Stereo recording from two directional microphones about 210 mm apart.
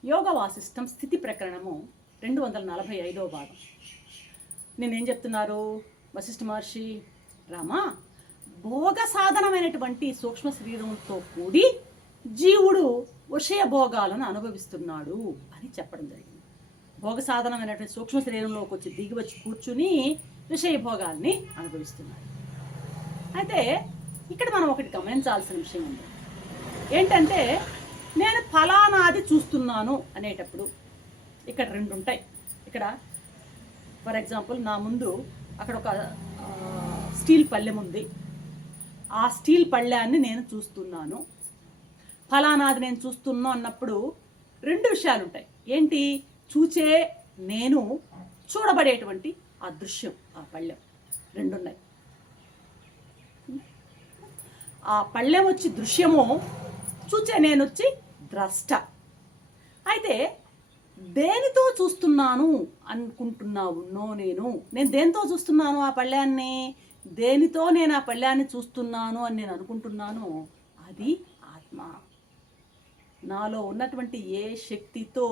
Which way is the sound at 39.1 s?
5° right (ahead or behind).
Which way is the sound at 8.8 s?
5° right (ahead or behind).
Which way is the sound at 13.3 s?
5° right (ahead or behind).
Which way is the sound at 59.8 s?
5° right (ahead or behind).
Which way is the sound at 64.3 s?
5° right (ahead or behind).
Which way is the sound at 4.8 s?
5° right (ahead or behind).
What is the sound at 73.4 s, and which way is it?
Speech, 5° right (ahead or behind).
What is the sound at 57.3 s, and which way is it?
Speech, 5° right (ahead or behind).